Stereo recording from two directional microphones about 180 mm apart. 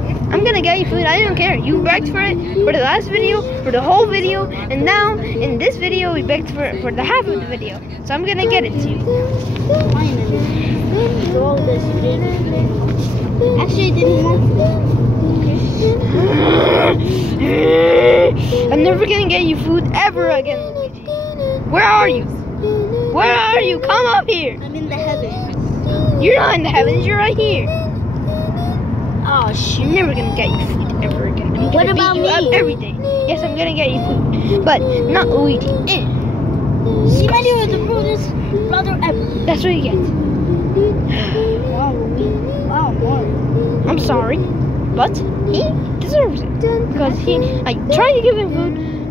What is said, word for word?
I'm gonna get you food. I don't care. You begged for it for the last video, for the whole video, and now in this video we begged for for the half of the video. So I'm gonna get it to you. Finally. So all this big. Actually, I didn't want to. I'm never gonna get you food ever again, Luigi. Where are you? Where are you? Come up here. I'm in the heavens. You're not in the heavens. You're right here. Oh shoot! I'm never gonna get you food ever again. I'm what about beat you me? Up every day. Yes, I'm gonna get you food, but not Luigi. Eh. See, my dear, the rudest brother ever. That's what you get. Wow, wow, wow. I'm sorry, but he deserves it because he. I tried to give him food.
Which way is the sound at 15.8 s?
15° right (ahead or behind).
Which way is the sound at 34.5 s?
15° right (ahead or behind).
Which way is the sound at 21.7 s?
10° right (ahead or behind).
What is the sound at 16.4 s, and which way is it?
Vehicle, 20° right (ahead or behind).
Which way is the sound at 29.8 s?
5° right (ahead or behind).